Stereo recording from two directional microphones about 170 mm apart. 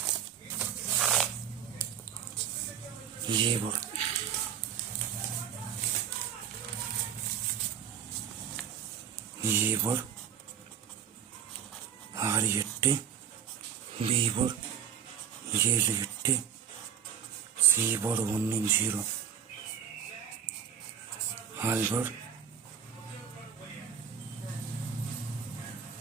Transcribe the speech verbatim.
ये बोल ये बोल ஆறு எட்டு பி போர்டு ஏழு எட்டு சி போர்டு ஒன்று ஜீரோ ஆல் போர்டு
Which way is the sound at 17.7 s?
15° right (ahead or behind).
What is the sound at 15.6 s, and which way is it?
Speech, 15° right (ahead or behind).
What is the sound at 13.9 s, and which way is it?
Speech, 35° right (ahead or behind).